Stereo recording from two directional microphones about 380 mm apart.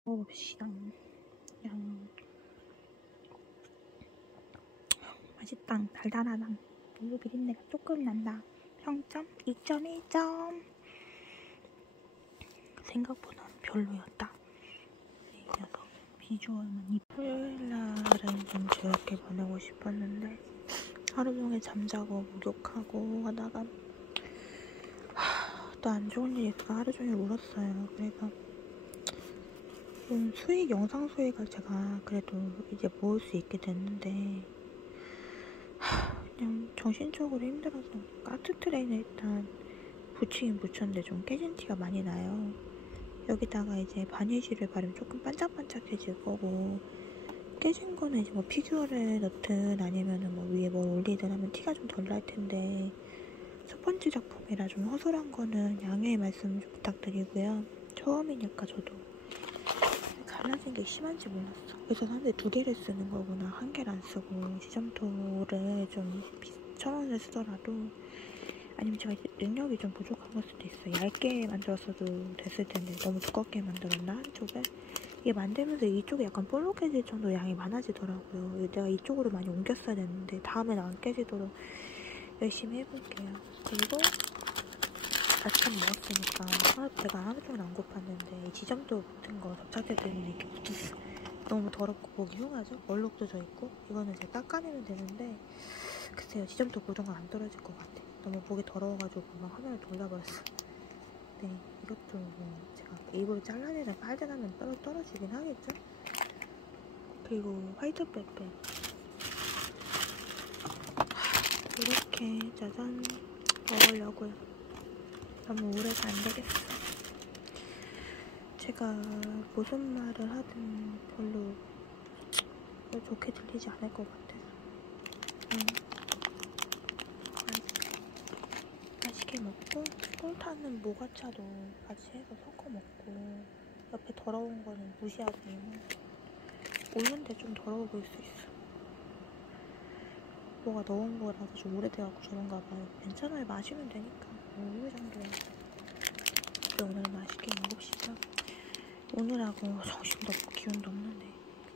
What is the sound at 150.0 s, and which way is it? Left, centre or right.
Speech, centre.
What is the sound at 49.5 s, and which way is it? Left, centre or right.
Speech, right.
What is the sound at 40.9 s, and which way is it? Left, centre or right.
Speech, centre.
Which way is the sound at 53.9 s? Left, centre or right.
Centre.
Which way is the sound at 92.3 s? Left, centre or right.
Centre.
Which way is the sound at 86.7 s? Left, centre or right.
Centre.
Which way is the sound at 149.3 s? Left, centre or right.
Centre.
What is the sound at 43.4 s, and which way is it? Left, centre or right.
A woman's voice, centre.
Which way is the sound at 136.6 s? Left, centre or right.
Left.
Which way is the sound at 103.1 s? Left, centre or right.
Centre.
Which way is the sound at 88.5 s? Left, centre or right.
Centre.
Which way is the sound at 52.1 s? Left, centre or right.
Right.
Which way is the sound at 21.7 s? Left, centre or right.
Centre.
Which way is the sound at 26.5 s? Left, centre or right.
Centre.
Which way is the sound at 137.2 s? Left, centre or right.
Centre.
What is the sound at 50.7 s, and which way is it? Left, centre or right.
Speech, centre.